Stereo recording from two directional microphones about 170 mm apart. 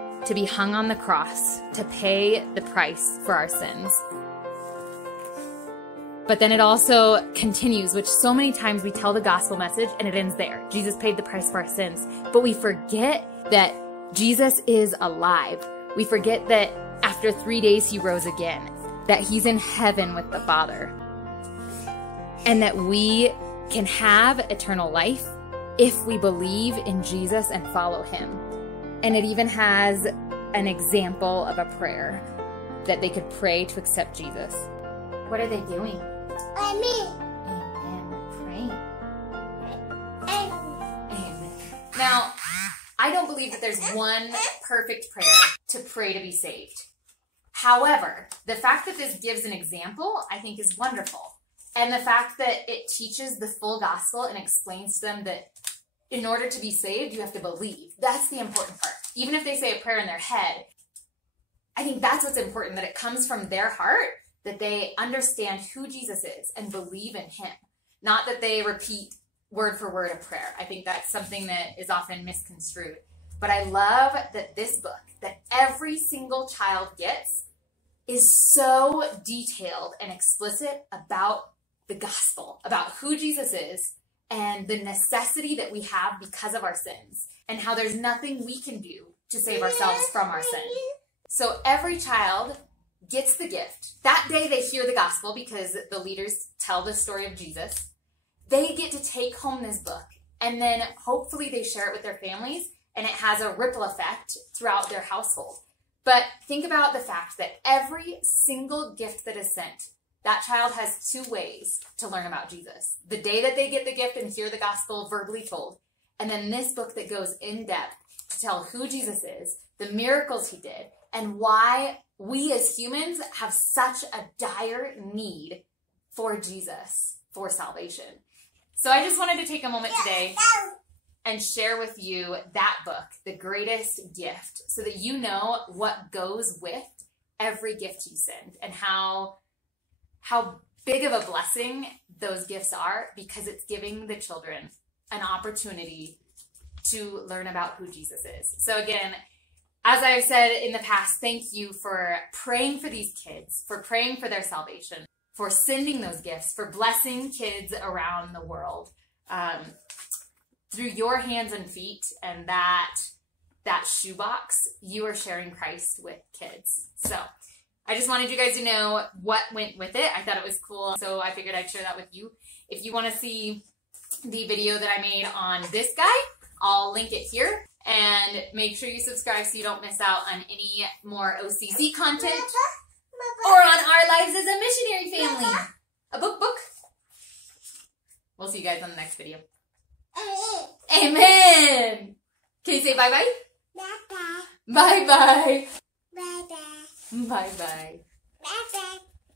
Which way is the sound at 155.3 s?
15° left (ahead or behind).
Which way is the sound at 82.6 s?
15° left (ahead or behind).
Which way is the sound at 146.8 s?
15° left (ahead or behind).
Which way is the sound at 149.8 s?
10° left (ahead or behind).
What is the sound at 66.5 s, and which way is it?
A woman's voice, 15° left (ahead or behind).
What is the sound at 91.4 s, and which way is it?
A woman's voice, 15° left (ahead or behind).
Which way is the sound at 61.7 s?
15° left (ahead or behind).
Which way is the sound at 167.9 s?
10° left (ahead or behind).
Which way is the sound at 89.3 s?
20° left (ahead or behind).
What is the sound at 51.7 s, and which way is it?
A woman's voice, 15° left (ahead or behind).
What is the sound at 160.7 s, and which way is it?
A woman's voice, 10° left (ahead or behind).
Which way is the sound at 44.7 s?
20° left (ahead or behind).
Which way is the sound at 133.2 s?
15° left (ahead or behind).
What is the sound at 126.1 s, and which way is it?
A woman's voice, 15° left (ahead or behind).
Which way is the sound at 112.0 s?
15° left (ahead or behind).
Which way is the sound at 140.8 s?
10° left (ahead or behind).